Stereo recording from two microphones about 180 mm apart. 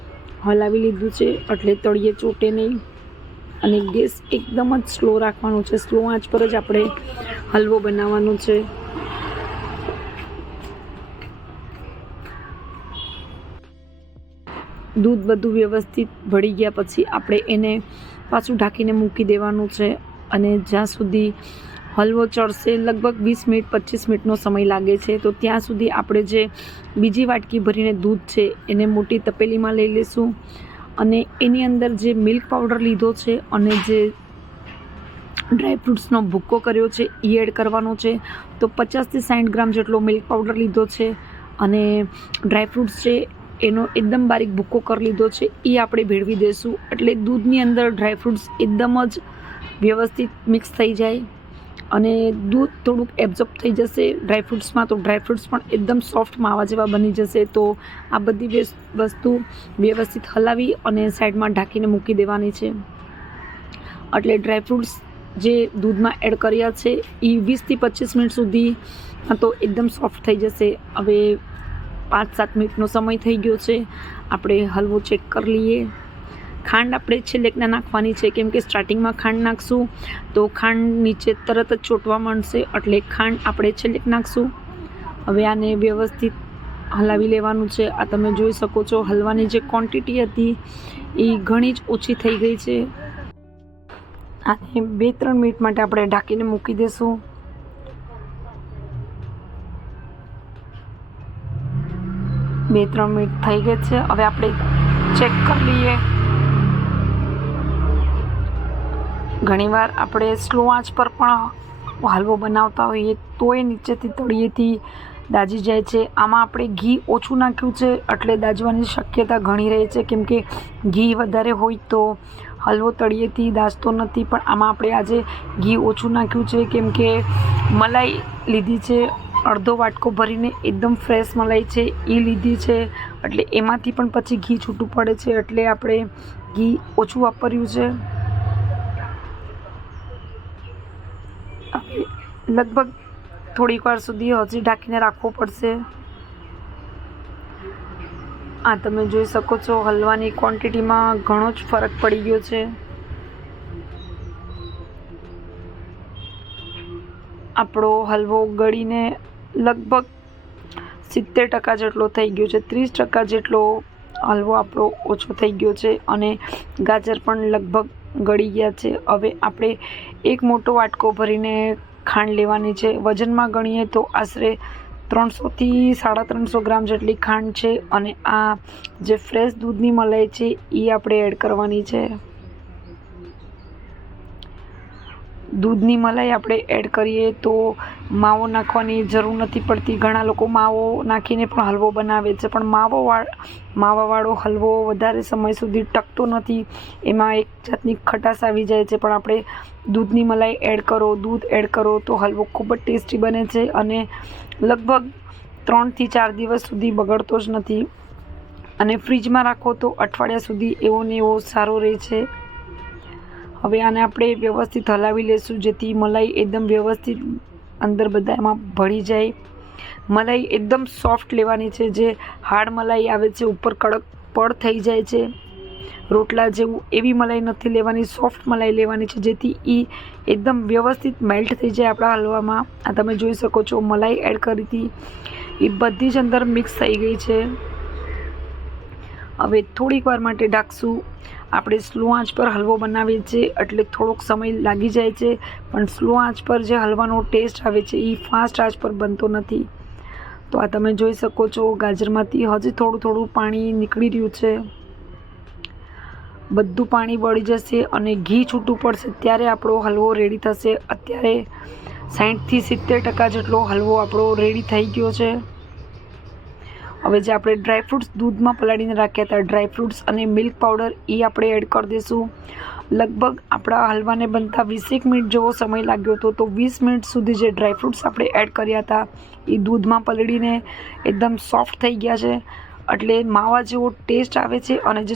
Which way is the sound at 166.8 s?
Centre (ahead or behind).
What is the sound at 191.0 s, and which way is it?
A woman's voice, 5° left (ahead or behind).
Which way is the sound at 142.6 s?
Centre (ahead or behind).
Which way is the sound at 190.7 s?
20° right (ahead or behind).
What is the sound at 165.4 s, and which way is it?
A woman's voice, centre (ahead or behind).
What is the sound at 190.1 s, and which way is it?
A woman's voice, 5° left (ahead or behind).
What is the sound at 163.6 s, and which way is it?
Speech, 20° right (ahead or behind).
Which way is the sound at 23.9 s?
10° right (ahead or behind).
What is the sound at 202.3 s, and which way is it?
Speech, 20° right (ahead or behind).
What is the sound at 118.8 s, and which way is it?
Speech, centre (ahead or behind).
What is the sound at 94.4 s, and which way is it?
A woman's voice, centre (ahead or behind).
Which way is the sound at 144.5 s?
5° right (ahead or behind).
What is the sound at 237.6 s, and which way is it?
Vehicle, centre (ahead or behind).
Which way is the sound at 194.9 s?
5° left (ahead or behind).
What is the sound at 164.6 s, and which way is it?
Speech, 20° right (ahead or behind).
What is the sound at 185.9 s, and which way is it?
Speech, 5° left (ahead or behind).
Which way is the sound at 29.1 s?
10° right (ahead or behind).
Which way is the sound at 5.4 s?
20° left (ahead or behind).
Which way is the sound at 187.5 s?
20° right (ahead or behind).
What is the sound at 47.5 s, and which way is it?
Speech, 5° right (ahead or behind).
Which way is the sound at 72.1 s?
5° right (ahead or behind).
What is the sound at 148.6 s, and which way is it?
A woman's voice, centre (ahead or behind).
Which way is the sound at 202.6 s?
Centre (ahead or behind).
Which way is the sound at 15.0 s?
Centre (ahead or behind).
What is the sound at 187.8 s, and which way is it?
Speech, 5° left (ahead or behind).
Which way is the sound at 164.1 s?
Centre (ahead or behind).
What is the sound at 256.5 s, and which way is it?
A woman's voice, centre (ahead or behind).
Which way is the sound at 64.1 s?
5° right (ahead or behind).